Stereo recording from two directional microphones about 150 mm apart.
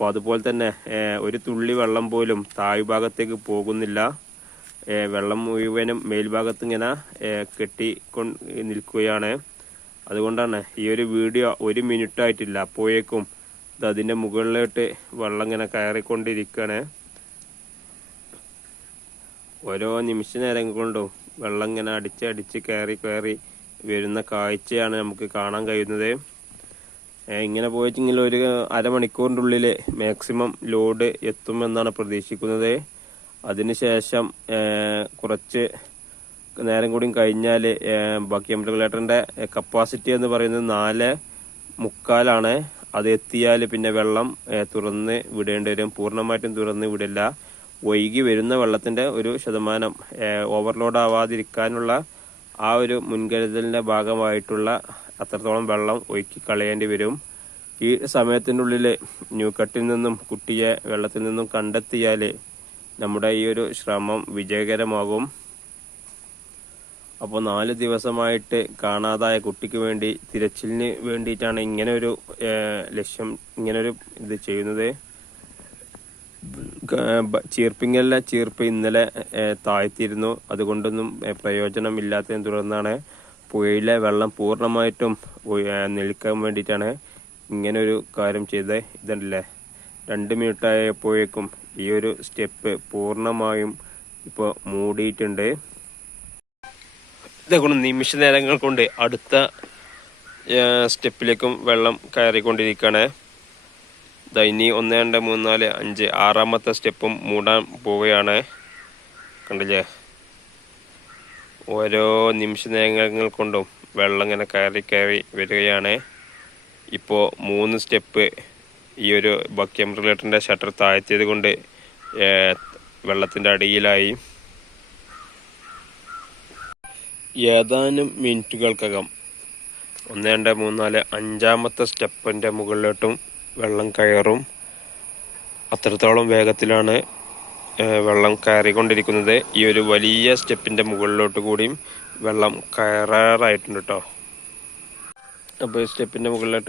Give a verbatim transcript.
അപ്പോൾ അതുപോലെ തന്നെ ഒരു തുള്ളി വെള്ളം പോലും താഴ്ഭാഗത്തേക്ക് പോകുന്നില്ല. വെള്ളം മുഴുവനും മേൽഭാഗത്ത് ഇങ്ങനെ കെട്ടി കൊണ്ട് നിൽക്കുകയാണ്. അതുകൊണ്ടാണ് ഈ ഒരു വീഡിയോ ഒരു മിനിറ്റ് ആയിട്ടില്ല, അപ്പോഴേക്കും ഇത് അതിൻ്റെ മുകളിലോട്ട് വെള്ളം ഇങ്ങനെ കയറിക്കൊണ്ടിരിക്കുകയാണ്. ഓരോ നിമിഷ നേരം കൊണ്ടും വെള്ളം ഇങ്ങനെ അടിച്ച് അടിച്ച് കയറി കയറി വരുന്ന കാഴ്ചയാണ് നമുക്ക് കാണാൻ കഴിയുന്നത്. ഇങ്ങനെ പോയിട്ടെങ്കിൽ ഒരു അരമണിക്കൂറിൻ്റെ ഉള്ളിൽ മാക്സിമം ലോഡ് എത്തുമെന്നാണ് പ്രതീക്ഷിക്കുന്നത്. അതിനുശേഷം കുറച്ച് നേരം കൂടി കഴിഞ്ഞാൽ ബക്കിയം റെഗുലേറ്ററിൻ്റെ കപ്പാസിറ്റി എന്ന് പറയുന്നത് നാല് മുക്കാലാണ്. അത് എത്തിയാൽ പിന്നെ വെള്ളം തുറന്ന് വിടേണ്ടി വരും. പൂർണ്ണമായിട്ടും തുറന്ന് വിടില്ല. ഒഴുകി വരുന്ന വെള്ളത്തിൻ്റെ ഒരു ശതമാനം ഓവർലോഡ് ആവാതിരിക്കാനുള്ള ആ ഒരു മുൻകരുതലിൻ്റെ ഭാഗമായിട്ടുള്ള അത്രത്തോളം വെള്ളം ഒഴുക്കി കളയേണ്ടി വരും. ഈ സമയത്തിൻ്റെ ഉള്ളിൽ ന്യൂകട്ടിൽ നിന്നും കുട്ടിയെ വെള്ളത്തിൽ നിന്നും കണ്ടെത്തിയാൽ നമ്മുടെ ഈ ഒരു ശ്രമം വിജയകരമാകും. അപ്പോൾ നാല് ദിവസമായിട്ട് കാണാതായ കുട്ടിക്ക് വേണ്ടി തിരച്ചിലിന് വേണ്ടിയിട്ടാണ് ഇങ്ങനെ ഒരു ലക്ഷ്യം ഇങ്ങനൊരു ഇത് ചെയ്യുന്നത്. ചീർപ്പിങ്ങല്ല ചീർപ്പ് ഇന്നലെ താഴ്ത്തിയിരുന്നു. അതുകൊണ്ടൊന്നും പ്രയോജനമില്ലാത്തതിനെ തുടർന്നാണ് പുഴയിലെ വെള്ളം പൂർണ്ണമായിട്ടും നിൽക്കാൻ വേണ്ടിയിട്ടാണ് ഇങ്ങനൊരു കാര്യം ചെയ്തത്. ഇതല്ലേ രണ്ട് മിനിറ്റ് ആയപ്പോഴേക്കും ഈ ഒരു സ്റ്റെപ്പ് പൂർണ്ണമായും ഇപ്പോൾ മൂടിയിട്ടുണ്ട്. ഇതേക്കൊണ്ട് നിമിഷ നേരങ്ങൾ കൊണ്ട് അടുത്ത സ്റ്റെപ്പിലേക്കും വെള്ളം കയറിക്കൊണ്ടിരിക്കുകയാണ്. ഇനി ഒന്ന് രണ്ട് മൂന്ന് നാല് അഞ്ച് ആറാമത്തെ സ്റ്റെപ്പും മൂടാൻ പോവുകയാണ്. കണ്ടില്ലേ, ഓരോ നിമിഷ നേരങ്ങൾ കൊണ്ടും വെള്ളം ഇങ്ങനെ കയറി കയറി വരികയാണ്. ഇപ്പോൾ മൂന്ന് സ്റ്റെപ്പ് ഈ ഒരു ബക്കിയം റെഗുലേറ്ററിൻ്റെ ഷട്ടർ താഴ്ത്തിയത് കൊണ്ട് വെള്ളത്തിൻ്റെ അടിയിലായി. ഏതാനും മിനിറ്റുകൾക്കകം ഒന്ന് രണ്ട് മൂന്ന് നാല് അഞ്ചാമത്തെ സ്റ്റെപ്പിൻ്റെ മുകളിലോട്ടും വെള്ളം കയറും. അത്രത്തോളം വേഗത്തിലാണ് വെള്ളം കയറിക്കൊണ്ടിരിക്കുന്നത്. ഈ ഒരു വലിയ സ്റ്റെപ്പിൻ്റെ മുകളിലോട്ട് കൂടിയും വെള്ളം കയറാറായിട്ടുണ്ട് കേട്ടോ. അപ്പോൾ സ്റ്റെപ്പിൻ്റെ മുകളിലോട്ട്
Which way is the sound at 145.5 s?
15° left (ahead or behind).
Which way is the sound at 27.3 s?
20° right (ahead or behind).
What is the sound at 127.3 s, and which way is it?
Speech, 50° right (ahead or behind).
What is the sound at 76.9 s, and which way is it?
Speech, 10° right (ahead or behind).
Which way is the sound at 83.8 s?
15° right (ahead or behind).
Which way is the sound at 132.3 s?
Centre (ahead or behind).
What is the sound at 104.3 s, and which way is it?
Speech, 10° right (ahead or behind).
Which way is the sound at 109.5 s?
15° right (ahead or behind).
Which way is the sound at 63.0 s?
20° right (ahead or behind).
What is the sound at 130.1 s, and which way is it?
Speech, 10° right (ahead or behind).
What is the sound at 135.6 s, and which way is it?
Speech, 60° left (ahead or behind).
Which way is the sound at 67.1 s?
20° right (ahead or behind).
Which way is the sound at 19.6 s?
15° right (ahead or behind).